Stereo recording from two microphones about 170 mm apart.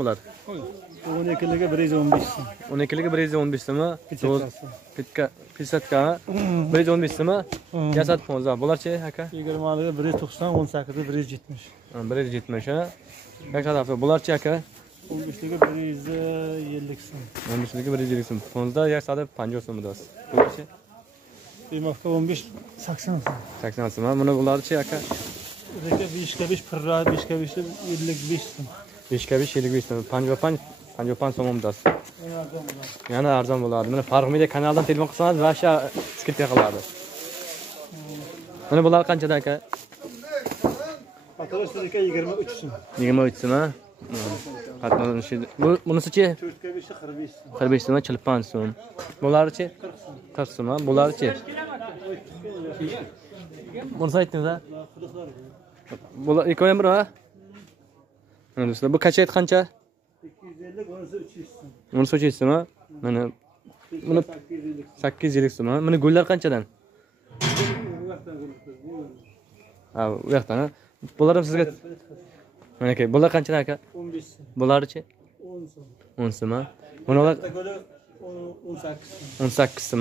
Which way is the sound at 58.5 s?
10° right (ahead or behind).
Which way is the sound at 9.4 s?
25° right (ahead or behind).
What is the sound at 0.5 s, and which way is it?
Speech, 40° right (ahead or behind).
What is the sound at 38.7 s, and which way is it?
Speech, 10° right (ahead or behind).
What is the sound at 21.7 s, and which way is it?
Speech, 50° right (ahead or behind).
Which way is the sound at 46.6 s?
25° left (ahead or behind).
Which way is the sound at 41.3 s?
20° left (ahead or behind).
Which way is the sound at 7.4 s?
40° right (ahead or behind).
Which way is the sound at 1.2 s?
60° right (ahead or behind).